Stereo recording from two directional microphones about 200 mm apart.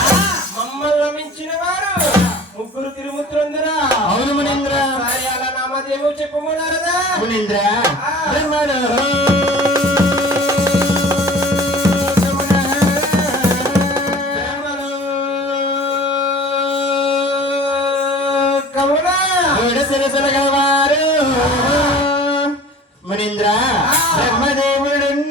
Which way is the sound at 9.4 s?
15° right (ahead or behind).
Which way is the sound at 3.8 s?
30° left (ahead or behind).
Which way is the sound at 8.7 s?
30° left (ahead or behind).